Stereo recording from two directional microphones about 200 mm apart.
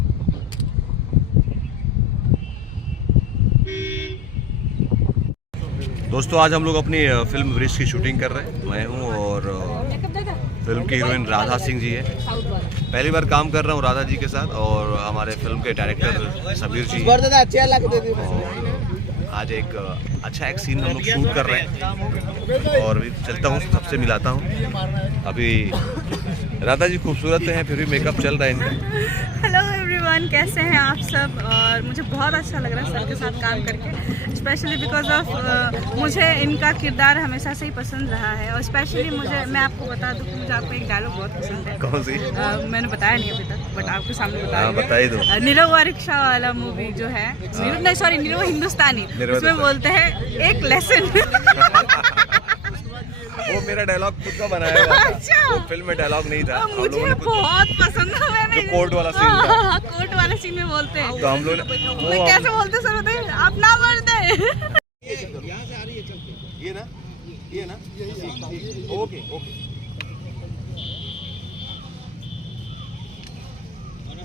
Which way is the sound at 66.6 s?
Centre (ahead or behind).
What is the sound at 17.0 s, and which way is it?
Speech, 50° right (ahead or behind).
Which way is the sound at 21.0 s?
15° left (ahead or behind).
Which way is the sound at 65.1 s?
40° left (ahead or behind).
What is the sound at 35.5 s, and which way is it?
Speech, 15° left (ahead or behind).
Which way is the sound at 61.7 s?
25° left (ahead or behind).